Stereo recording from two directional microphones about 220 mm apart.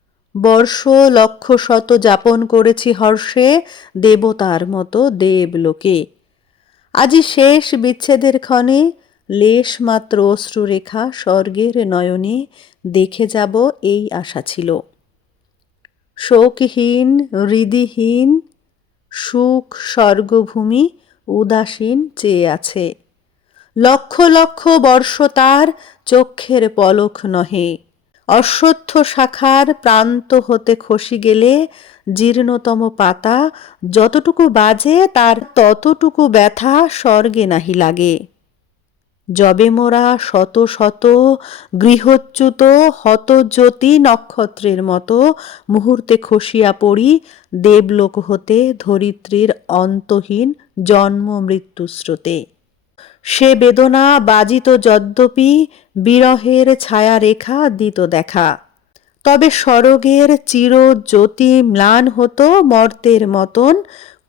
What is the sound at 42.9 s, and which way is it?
Speech, 30° left (ahead or behind).